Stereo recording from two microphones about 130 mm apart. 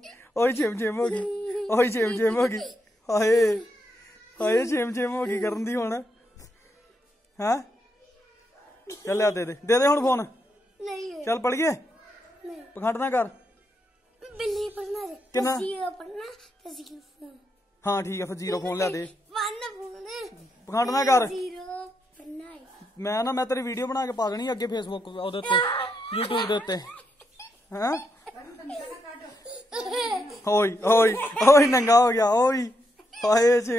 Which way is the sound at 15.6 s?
10° left (ahead or behind).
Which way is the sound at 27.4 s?
20° left (ahead or behind).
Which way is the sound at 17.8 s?
20° left (ahead or behind).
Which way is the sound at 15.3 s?
25° left (ahead or behind).